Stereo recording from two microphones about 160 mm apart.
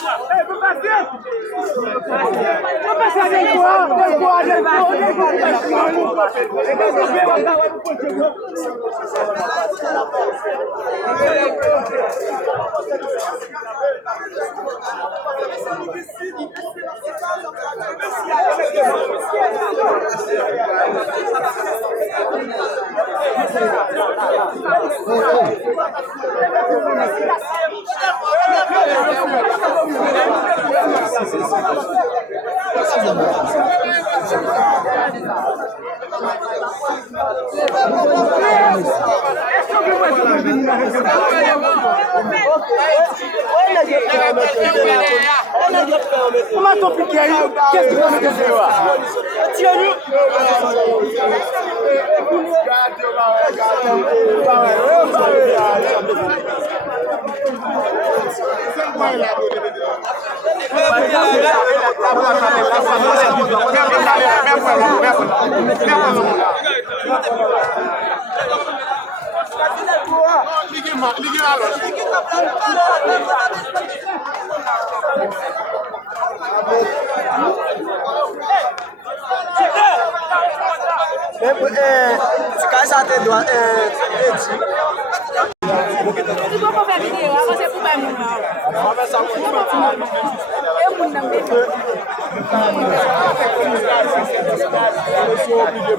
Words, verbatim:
Comment t'as piqué? Qu'est-ce que tu veux me dire? Tiens-nous.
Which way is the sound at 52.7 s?
80° right.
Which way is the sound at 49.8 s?
75° right (ahead or behind).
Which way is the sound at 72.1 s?
15° left (ahead or behind).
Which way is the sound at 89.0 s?
40° left (ahead or behind).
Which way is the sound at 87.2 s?
30° right (ahead or behind).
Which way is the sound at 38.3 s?
65° left (ahead or behind).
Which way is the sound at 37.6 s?
30° left (ahead or behind).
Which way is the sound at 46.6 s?
15° right (ahead or behind).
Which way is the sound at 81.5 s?
25° left (ahead or behind).